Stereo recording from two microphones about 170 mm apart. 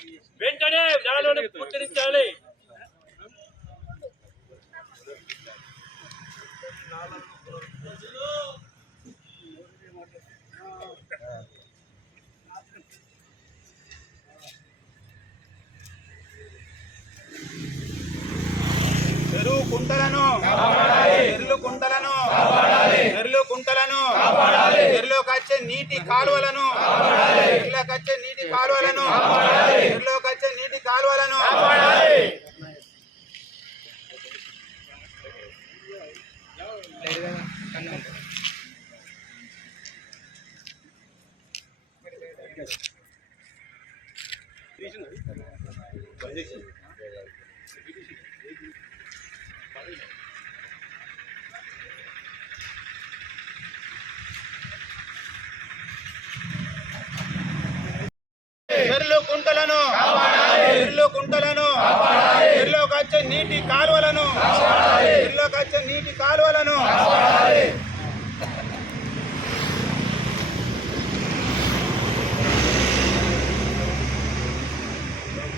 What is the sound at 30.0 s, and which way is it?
A man's voice, 15° right (ahead or behind).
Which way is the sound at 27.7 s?
10° right (ahead or behind).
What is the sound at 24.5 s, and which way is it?
Battle cry, centre (ahead or behind).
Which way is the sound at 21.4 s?
15° left (ahead or behind).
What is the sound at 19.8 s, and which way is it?
Speech, 20° left (ahead or behind).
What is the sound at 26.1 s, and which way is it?
A man's voice, 5° left (ahead or behind).